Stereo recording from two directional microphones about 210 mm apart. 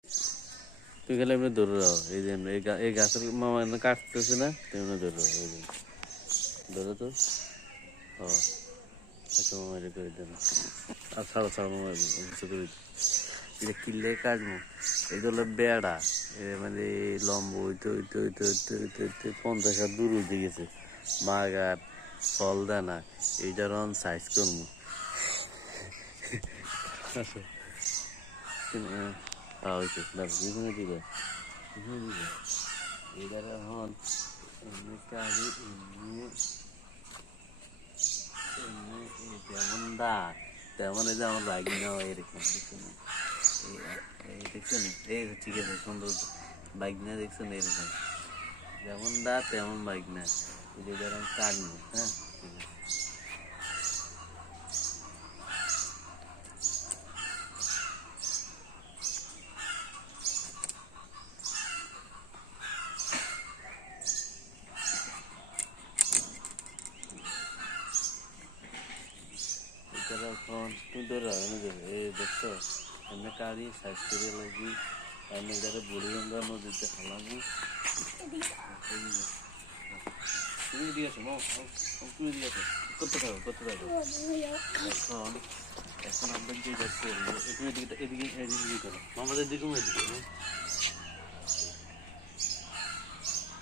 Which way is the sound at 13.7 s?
10° right (ahead or behind).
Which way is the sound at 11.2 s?
25° right (ahead or behind).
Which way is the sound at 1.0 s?
5° right (ahead or behind).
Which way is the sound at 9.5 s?
15° right (ahead or behind).